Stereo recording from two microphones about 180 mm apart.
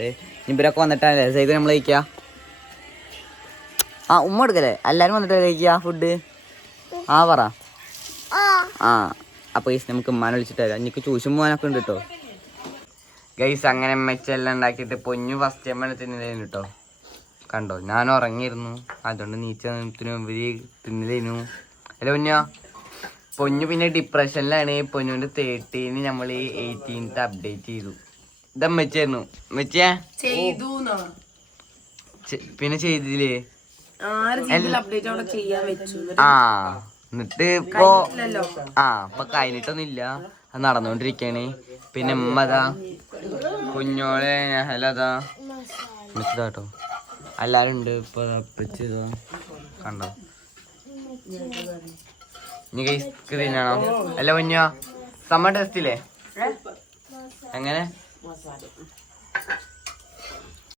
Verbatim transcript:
ഇവരൊക്കെ വന്നിട്ടല്ലേ സൈക്കിൾ നമ്മൾ കഴിക്കുക. ആ ഉമ്മ എടുക്കല്ലേ, എല്ലാവരും വന്നിട്ടല്ലേ കഴിക്കുക ഫുഡ്. ആ പറ. ആ അപ്പോൾ ഗൈസ് നമുക്ക് ഉമ്മാനെ വിളിച്ചിട്ട് വരാം. എനിക്ക് ചൂഷും പോകാനൊക്കെ ഉണ്ട് കേട്ടോ ഗൈസ്. അങ്ങനെ മെച്ചെല്ലാം ഉണ്ടാക്കിയിട്ട് പൊന്നു ഫസ്റ്റ് ടൈം തിന്നലേനു കേട്ടോ. കണ്ടോ ഞാൻ ഉറങ്ങിയിരുന്നു, അതുകൊണ്ട് നീച്ചതിന് ഇവര് തിന്നലേനു. അല്ല പൊന്നോ, പൊന്നു പിന്നെ ഡിപ്രഷനിലാണ്. പൊന്നുവിൻ്റെ തേർട്ടീന് നമ്മൾ എയ്റ്റീൻത്ത് അപ്ഡേറ്റ് ചെയ്തു. ഇതാ മെച്ചായിരുന്നു മെച്ചേ പിന്നെ ചെയ്തില്ലേ. ആ എന്നിട്ട് ഇപ്പോ ആ ഇപ്പൊ കഴിഞ്ഞിട്ടൊന്നുമില്ല, അത് നടന്നുകൊണ്ടിരിക്കാണ്. പിന്നെ ഉമ്മതാ കുഞ്ഞോളെ ഹലതാ മെച്ചതാട്ടോ എല്ലാരും ഉണ്ട്. ഇപ്പൊ വെച്ചതോ കണ്ടോ. ഇനി സ്ക്രീനാണോ അല്ല കുഞ്ഞോ സമ്മർ ടെസ്റ്റില്ലേ എങ്ങനെ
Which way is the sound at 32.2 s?
5° left (ahead or behind).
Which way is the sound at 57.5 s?
5° left (ahead or behind).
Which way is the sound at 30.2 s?
55° left (ahead or behind).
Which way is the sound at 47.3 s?
15° right (ahead or behind).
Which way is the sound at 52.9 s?
5° left (ahead or behind).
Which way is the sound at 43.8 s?
5° left (ahead or behind).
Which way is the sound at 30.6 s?
55° left (ahead or behind).